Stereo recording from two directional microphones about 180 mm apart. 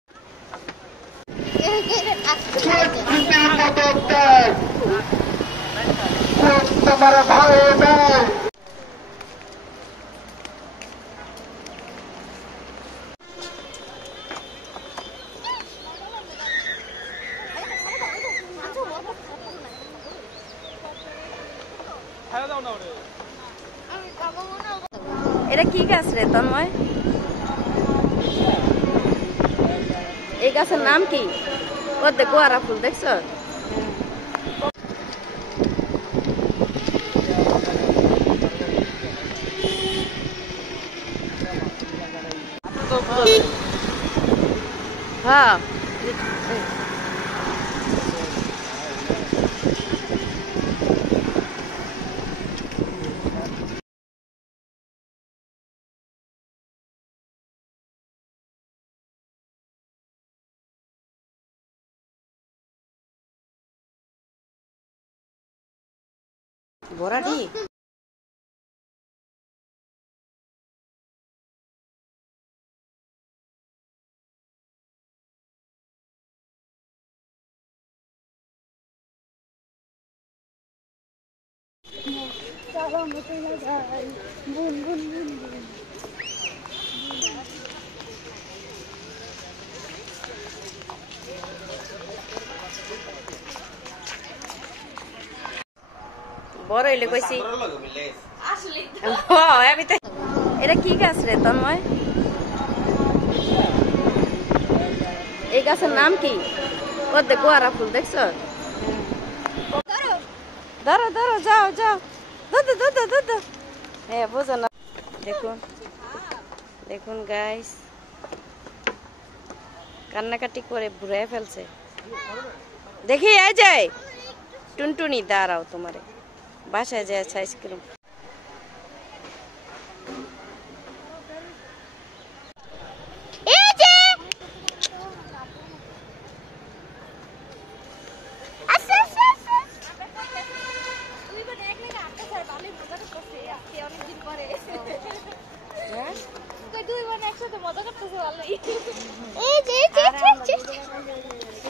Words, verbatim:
তোমার ভয় নাই। এটা কি গাছ রে তন্ময়? এই গাছের নাম কি? ওতে গোয়ারা ফুল দেখছ? হ্যাঁ বড়াটি চলো মতো লাগাই বুন বুন বুন বুন। বড় হইলে কইছি এটা কি গাছ রে তন্ময়? এই গাছের নাম কি? ওতে গোয়ারা ফুল দেখছ? ধরো ধরো যাও যাও দুধ দুধ দুধ। হ্যাঁ বোঝো না। দেখুন দেখুন গাইস কান্নাকাটি করে ঘুরে ফেলছে। দেখি এই যে টুনটুনি দাঁড়াও তোমারে বাসায় যায় আইসক্রিম।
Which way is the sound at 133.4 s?
5° right (ahead or behind).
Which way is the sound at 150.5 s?
50° right (ahead or behind).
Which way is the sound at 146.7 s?
15° right (ahead or behind).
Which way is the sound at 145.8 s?
15° right (ahead or behind).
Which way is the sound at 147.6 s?
25° right (ahead or behind).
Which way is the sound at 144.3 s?
10° right (ahead or behind).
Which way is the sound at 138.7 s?
Centre (ahead or behind).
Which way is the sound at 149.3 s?
20° right (ahead or behind).